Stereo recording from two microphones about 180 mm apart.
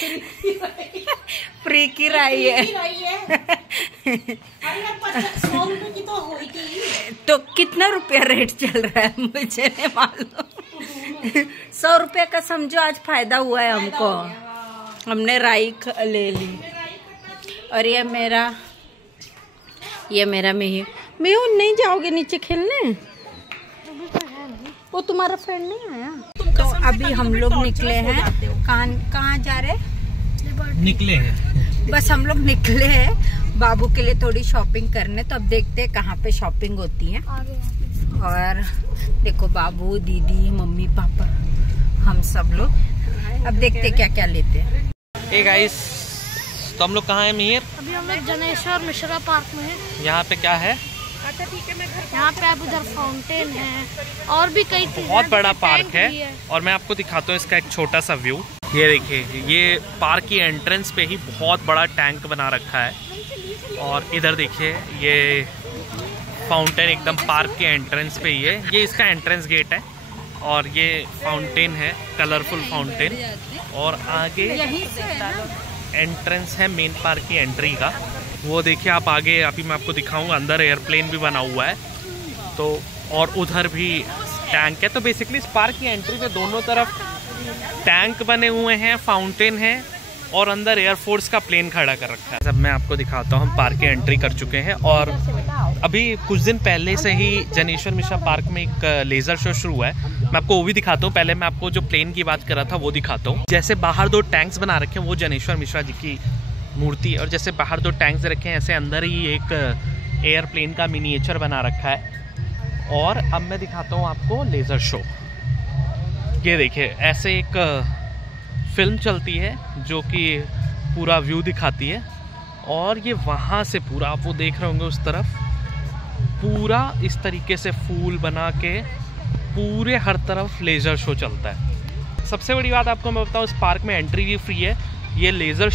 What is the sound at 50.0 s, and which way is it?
Speech, 20° left (ahead or behind).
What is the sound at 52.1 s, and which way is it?
A woman's voice, 15° right (ahead or behind).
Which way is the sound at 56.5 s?
Centre (ahead or behind).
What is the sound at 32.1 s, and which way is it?
Speech, 20° left (ahead or behind).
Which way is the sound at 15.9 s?
15° right (ahead or behind).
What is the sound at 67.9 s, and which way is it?
Speech, centre (ahead or behind).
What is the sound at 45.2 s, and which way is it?
Speech, 20° left (ahead or behind).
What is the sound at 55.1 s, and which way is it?
Speech, 15° left (ahead or behind).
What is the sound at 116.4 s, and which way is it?
Speech, 5° left (ahead or behind).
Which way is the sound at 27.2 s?
15° left (ahead or behind).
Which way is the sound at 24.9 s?
25° left (ahead or behind).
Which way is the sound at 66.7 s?
Centre (ahead or behind).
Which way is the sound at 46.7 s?
35° left (ahead or behind).